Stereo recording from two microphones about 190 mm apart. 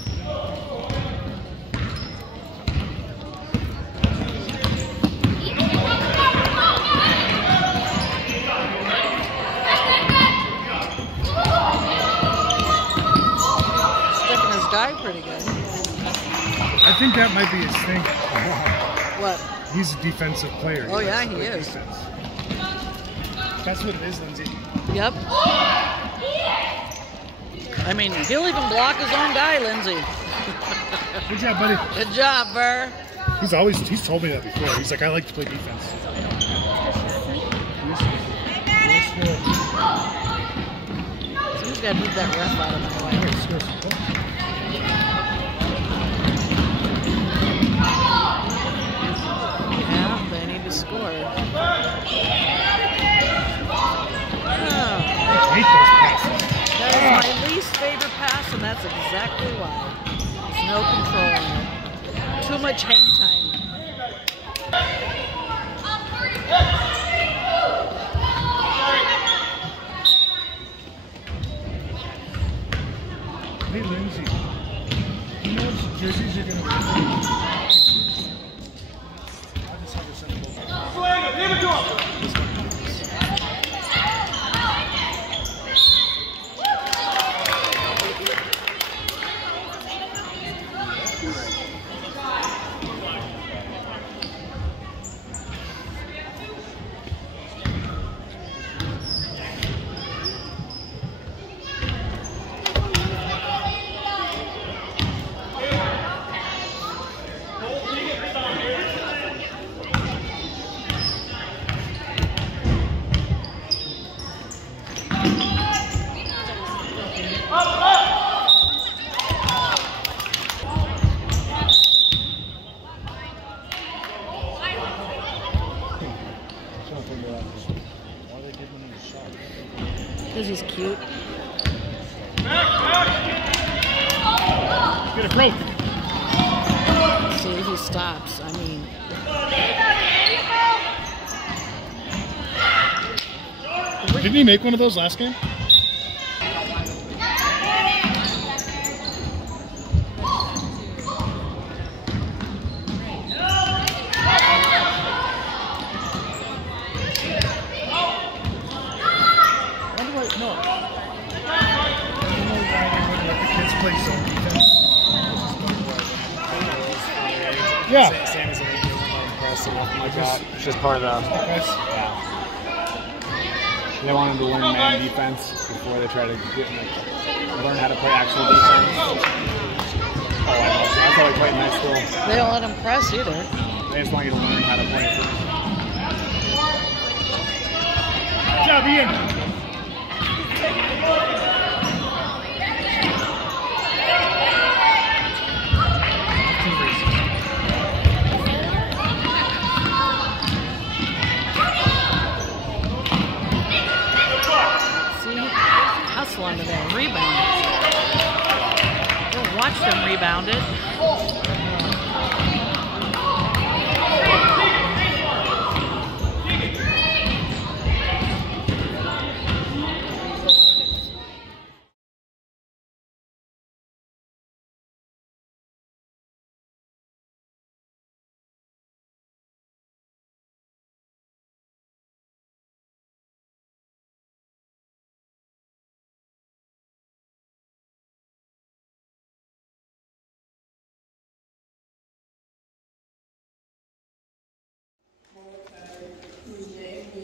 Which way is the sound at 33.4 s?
50° right (ahead or behind).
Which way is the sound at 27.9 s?
10° left (ahead or behind).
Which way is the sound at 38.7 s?
60° left (ahead or behind).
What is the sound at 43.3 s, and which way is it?
Speech, 60° left (ahead or behind).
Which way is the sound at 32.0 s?
5° left (ahead or behind).